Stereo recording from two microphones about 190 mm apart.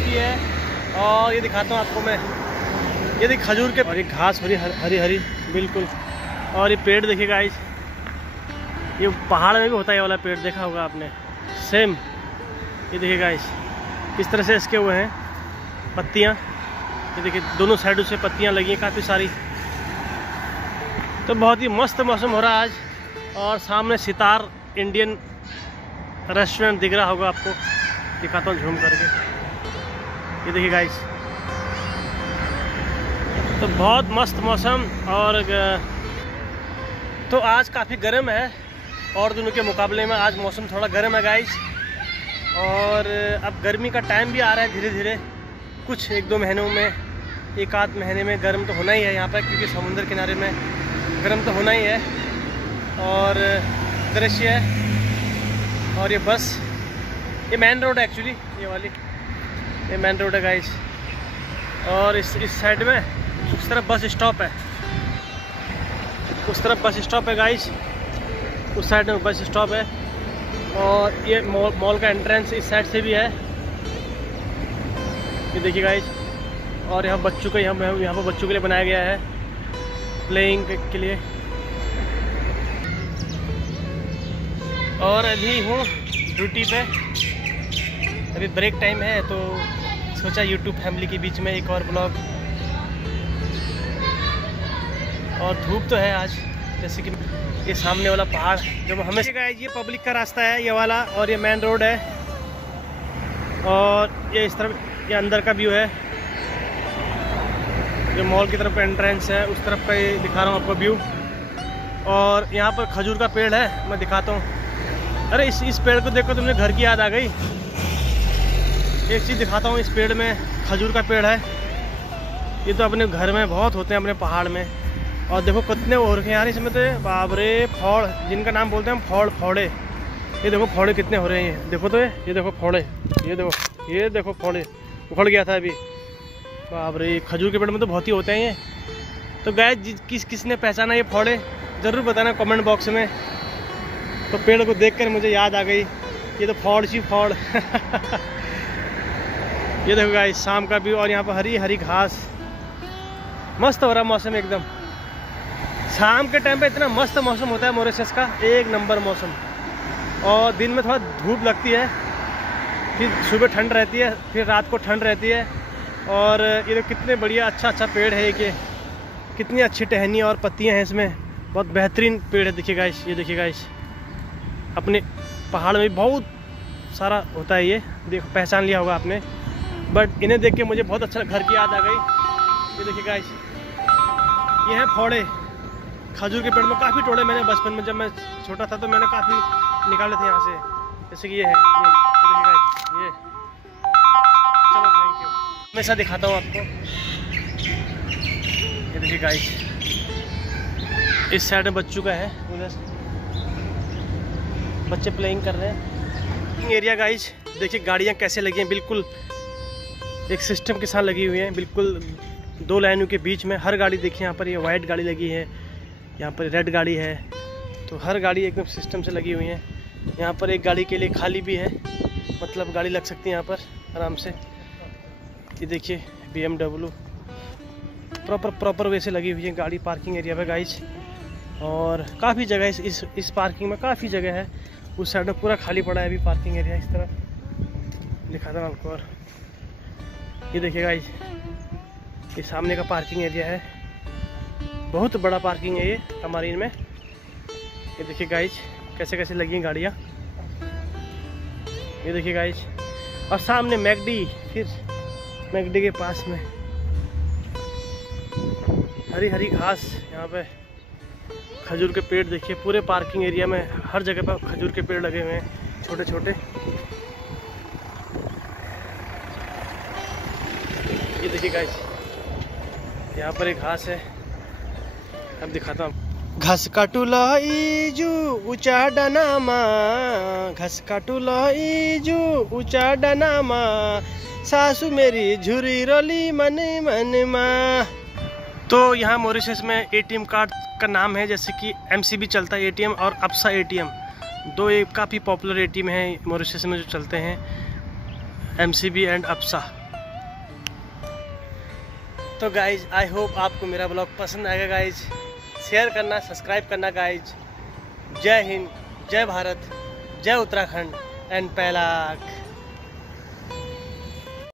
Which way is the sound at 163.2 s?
10° left (ahead or behind).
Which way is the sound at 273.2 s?
5° left (ahead or behind).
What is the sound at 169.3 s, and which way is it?
Speech, 5° left (ahead or behind).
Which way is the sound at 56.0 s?
5° left (ahead or behind).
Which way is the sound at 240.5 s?
10° left (ahead or behind).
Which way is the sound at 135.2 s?
5° right (ahead or behind).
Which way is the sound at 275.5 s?
5° left (ahead or behind).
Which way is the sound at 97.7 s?
Centre (ahead or behind).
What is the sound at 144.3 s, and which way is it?
Speech, centre (ahead or behind).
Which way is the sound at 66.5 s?
5° left (ahead or behind).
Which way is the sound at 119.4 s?
Centre (ahead or behind).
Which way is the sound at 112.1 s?
5° left (ahead or behind).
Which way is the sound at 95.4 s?
Centre (ahead or behind).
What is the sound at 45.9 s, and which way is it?
Speech, 5° left (ahead or behind).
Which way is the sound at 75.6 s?
5° right (ahead or behind).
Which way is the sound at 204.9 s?
5° left (ahead or behind).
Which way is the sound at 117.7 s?
35° left (ahead or behind).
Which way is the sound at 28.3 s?
5° right (ahead or behind).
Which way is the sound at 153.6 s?
10° left (ahead or behind).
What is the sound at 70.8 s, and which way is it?
Speech, 5° right (ahead or behind).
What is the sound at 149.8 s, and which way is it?
Speech, centre (ahead or behind).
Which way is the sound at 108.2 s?
5° left (ahead or behind).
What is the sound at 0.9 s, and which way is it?
Speech, centre (ahead or behind).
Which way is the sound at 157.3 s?
5° left (ahead or behind).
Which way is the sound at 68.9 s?
5° right (ahead or behind).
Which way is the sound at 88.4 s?
Centre (ahead or behind).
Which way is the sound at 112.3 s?
5° left (ahead or behind).